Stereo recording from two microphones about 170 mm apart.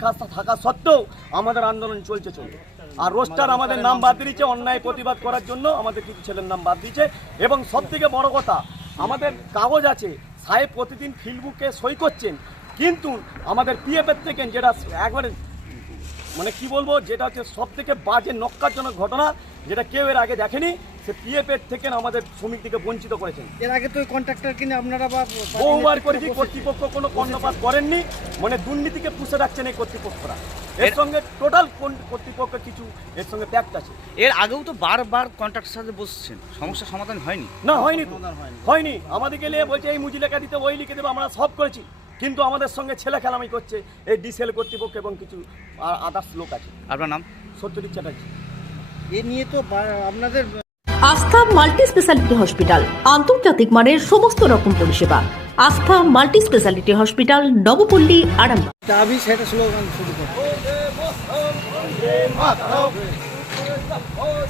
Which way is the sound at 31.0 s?
20° right (ahead or behind).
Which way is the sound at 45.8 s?
30° right (ahead or behind).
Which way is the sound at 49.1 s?
45° left (ahead or behind).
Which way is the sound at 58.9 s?
65° left (ahead or behind).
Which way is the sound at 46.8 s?
5° left (ahead or behind).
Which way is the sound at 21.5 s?
25° right (ahead or behind).